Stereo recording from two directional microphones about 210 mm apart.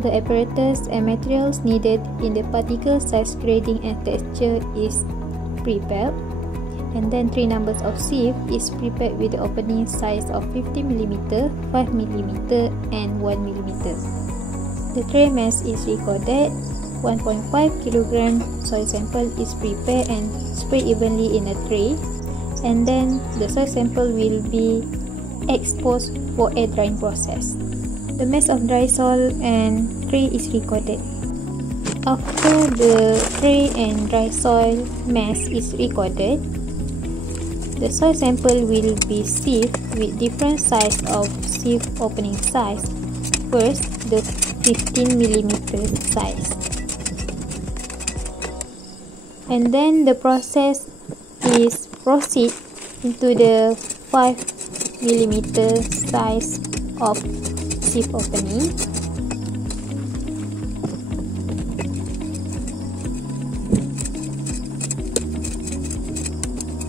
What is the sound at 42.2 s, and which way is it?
Speech, 25° right (ahead or behind).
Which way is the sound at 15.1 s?
30° right (ahead or behind).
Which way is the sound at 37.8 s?
25° right (ahead or behind).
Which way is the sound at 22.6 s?
30° right (ahead or behind).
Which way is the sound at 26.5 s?
30° right (ahead or behind).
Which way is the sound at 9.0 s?
30° right (ahead or behind).